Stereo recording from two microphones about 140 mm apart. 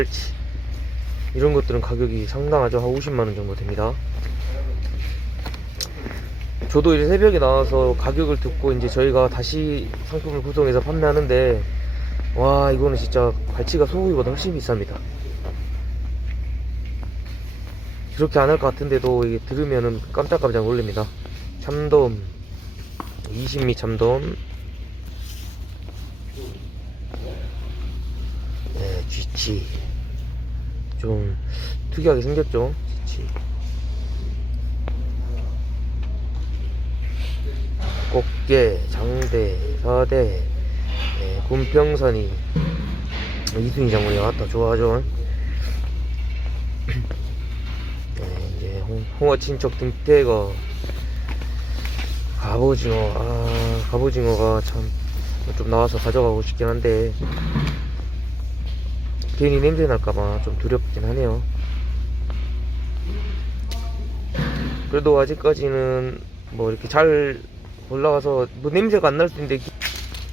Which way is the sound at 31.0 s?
15° right (ahead or behind).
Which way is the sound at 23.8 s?
15° right (ahead or behind).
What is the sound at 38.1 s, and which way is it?
Speech, 20° right (ahead or behind).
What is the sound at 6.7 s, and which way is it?
Speech, 15° right (ahead or behind).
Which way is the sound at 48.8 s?
10° right (ahead or behind).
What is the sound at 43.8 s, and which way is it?
Speech, 15° right (ahead or behind).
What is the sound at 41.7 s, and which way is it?
Speech, 15° right (ahead or behind).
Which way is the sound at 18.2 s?
20° right (ahead or behind).